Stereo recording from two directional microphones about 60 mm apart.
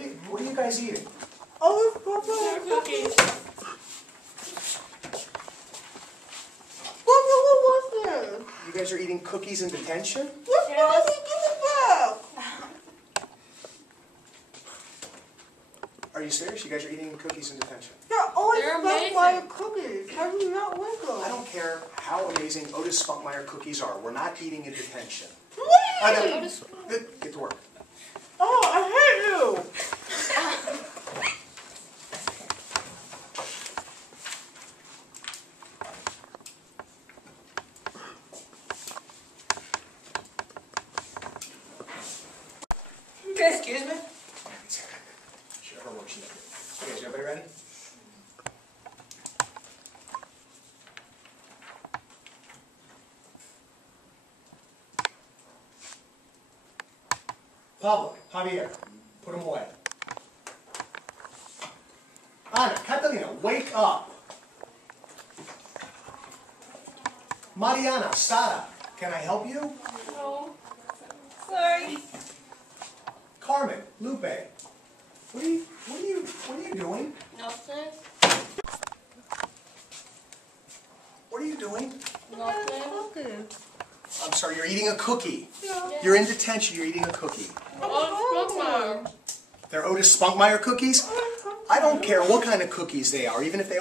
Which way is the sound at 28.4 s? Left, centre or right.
Centre.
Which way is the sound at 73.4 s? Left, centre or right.
Centre.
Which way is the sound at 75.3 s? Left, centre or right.
Centre.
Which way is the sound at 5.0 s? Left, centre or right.
Centre.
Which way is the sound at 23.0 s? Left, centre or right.
Left.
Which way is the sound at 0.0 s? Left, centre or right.
Centre.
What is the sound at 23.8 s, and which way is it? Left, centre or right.
Speech, centre.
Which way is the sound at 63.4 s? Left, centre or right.
Right.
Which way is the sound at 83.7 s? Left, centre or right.
Centre.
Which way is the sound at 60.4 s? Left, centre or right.
Centre.